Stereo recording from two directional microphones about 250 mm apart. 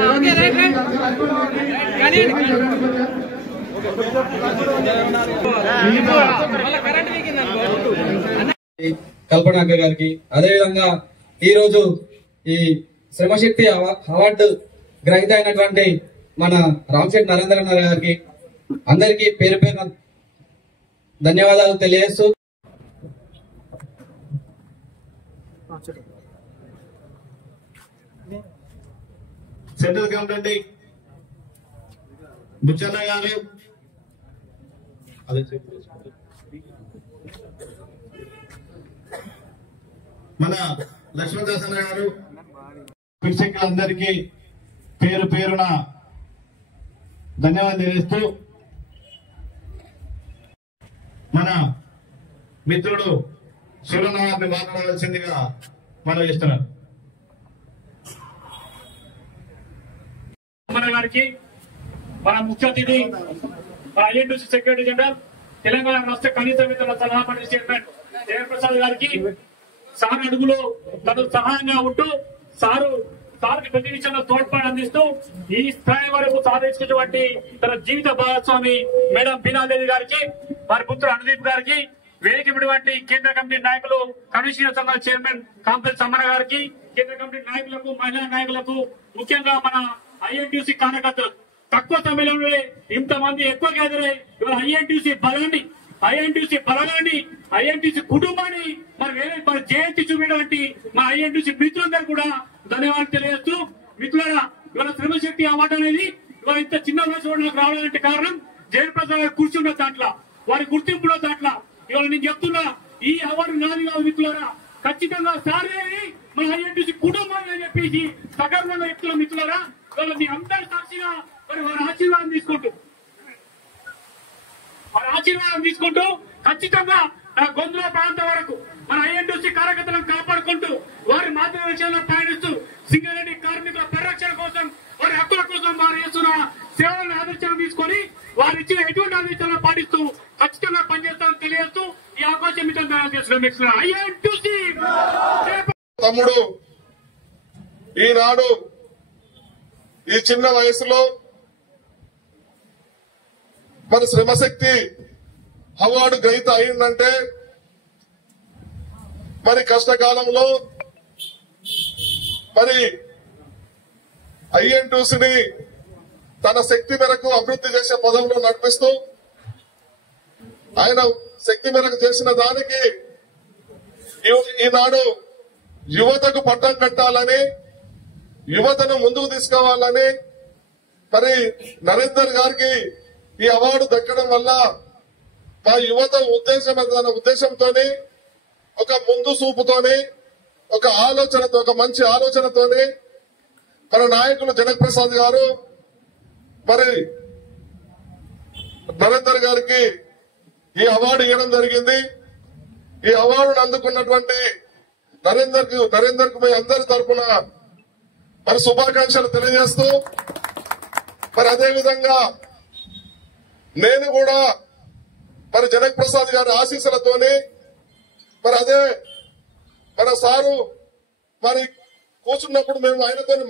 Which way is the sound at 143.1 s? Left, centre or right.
Left.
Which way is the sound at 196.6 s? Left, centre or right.
Right.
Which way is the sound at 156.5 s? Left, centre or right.
Right.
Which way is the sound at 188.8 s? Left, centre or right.
Right.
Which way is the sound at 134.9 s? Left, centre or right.
Left.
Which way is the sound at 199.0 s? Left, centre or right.
Right.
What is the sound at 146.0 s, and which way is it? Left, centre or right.
A man's voice, right.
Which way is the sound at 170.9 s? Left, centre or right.
Right.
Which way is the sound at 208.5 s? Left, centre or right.
Centre.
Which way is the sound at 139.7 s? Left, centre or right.
Left.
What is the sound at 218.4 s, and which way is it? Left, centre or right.
A man's voice, centre.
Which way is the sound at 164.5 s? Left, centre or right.
Right.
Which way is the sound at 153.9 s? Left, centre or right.
Right.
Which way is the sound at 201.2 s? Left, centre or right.
Right.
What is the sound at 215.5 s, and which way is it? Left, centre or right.
A man's voice, centre.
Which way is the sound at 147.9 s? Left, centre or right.
Right.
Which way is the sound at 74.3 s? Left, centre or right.
Right.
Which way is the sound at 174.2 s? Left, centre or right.
Right.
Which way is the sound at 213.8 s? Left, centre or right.
Centre.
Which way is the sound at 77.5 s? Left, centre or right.
Right.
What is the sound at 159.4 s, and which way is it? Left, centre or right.
A man's voice, right.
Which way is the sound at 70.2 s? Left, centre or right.
Right.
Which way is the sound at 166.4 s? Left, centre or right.
Right.